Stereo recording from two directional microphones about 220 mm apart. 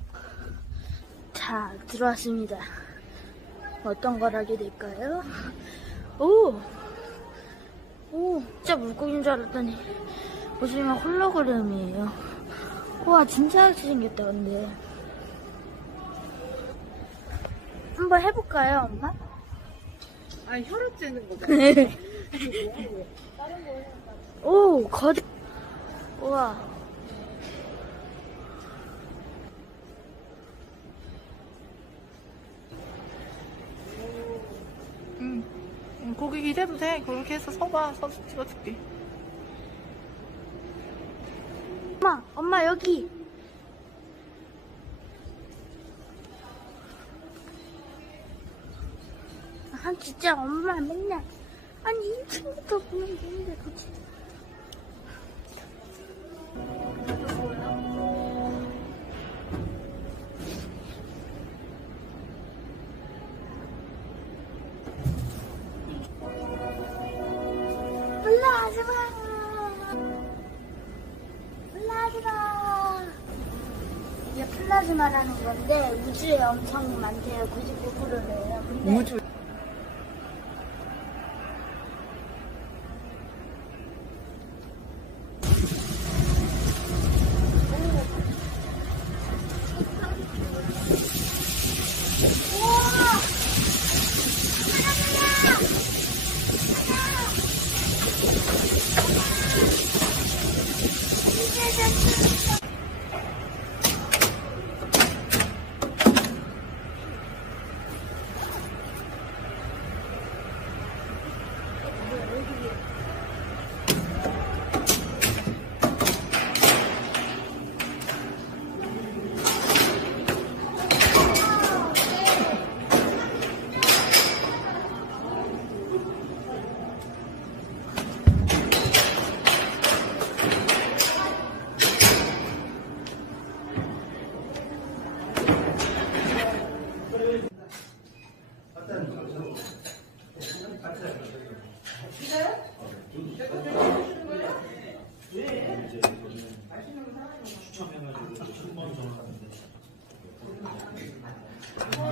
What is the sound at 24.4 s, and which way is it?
Speech, centre (ahead or behind).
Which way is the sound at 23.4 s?
25° left (ahead or behind).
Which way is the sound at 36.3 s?
Centre (ahead or behind).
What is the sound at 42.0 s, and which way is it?
Speech, 10° left (ahead or behind).